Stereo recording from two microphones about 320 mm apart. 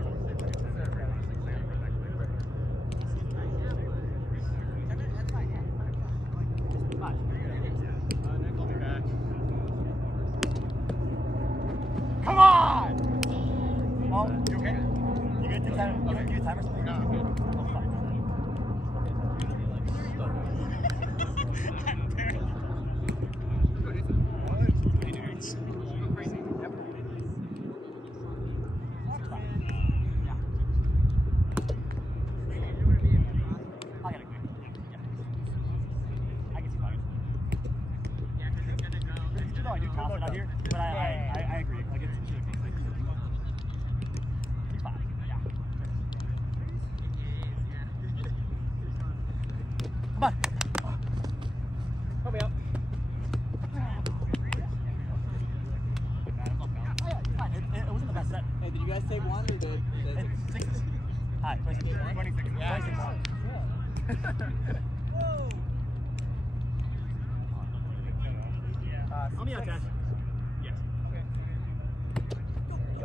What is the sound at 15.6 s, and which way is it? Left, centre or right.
Vehicle, centre.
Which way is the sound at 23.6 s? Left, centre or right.
Centre.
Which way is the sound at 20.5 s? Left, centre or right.
Left.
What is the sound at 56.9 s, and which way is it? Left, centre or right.
Vehicle, centre.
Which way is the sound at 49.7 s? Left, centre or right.
Centre.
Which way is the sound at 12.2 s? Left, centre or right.
Centre.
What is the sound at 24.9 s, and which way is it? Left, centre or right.
Whispering, right.